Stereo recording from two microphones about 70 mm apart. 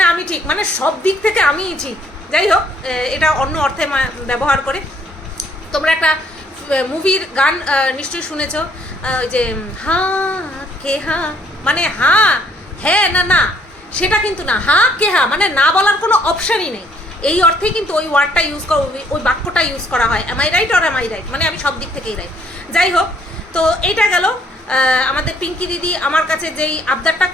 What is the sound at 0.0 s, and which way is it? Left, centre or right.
A woman's voice, centre.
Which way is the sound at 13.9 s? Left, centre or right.
Centre.